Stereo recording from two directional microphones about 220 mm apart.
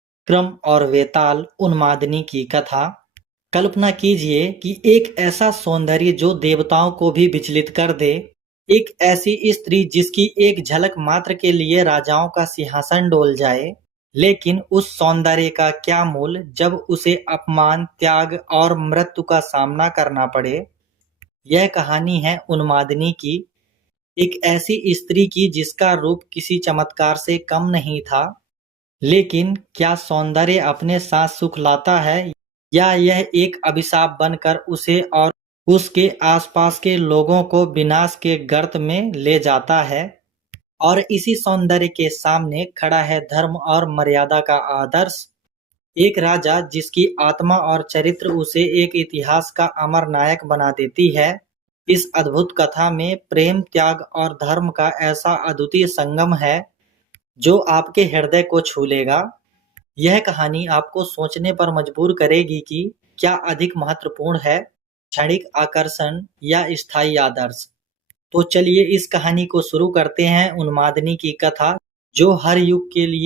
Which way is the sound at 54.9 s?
30° right (ahead or behind).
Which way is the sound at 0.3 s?
30° right (ahead or behind).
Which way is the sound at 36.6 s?
30° right (ahead or behind).